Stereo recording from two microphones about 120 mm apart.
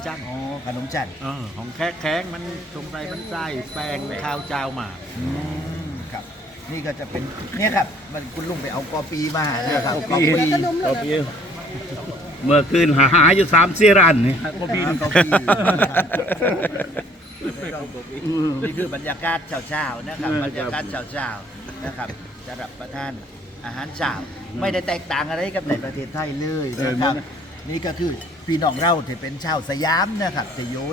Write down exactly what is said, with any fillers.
จันอ๋อขนมจันเออของแคะแข้งมันตรงใจมันไส้แป้งข้าวเจ้ามาอืมครับนี่ก็จะเป็นเนี่ยครับมันคุณลุงไปเอากอปีมาเนี่ยครับกอปีกอปีเมื่อคืนหาหาอยู่สามสี่ร้านนี่กอปีกอปีนี่คือบรรยากาศเช้าๆนะครับบรรยากาศเช้าๆนะครับจะรับประทานอาหารเช้าไม่ได้แตกต่างอะไรกับในประเทศไทยเลยนะครับนี่ก็คือพี่น้องเราที่เป็นชาวสยามนะครับจะโย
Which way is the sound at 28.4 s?
35° left (ahead or behind).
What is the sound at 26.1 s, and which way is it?
Speech, 20° left (ahead or behind).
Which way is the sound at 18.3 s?
30° left (ahead or behind).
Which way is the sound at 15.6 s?
15° left (ahead or behind).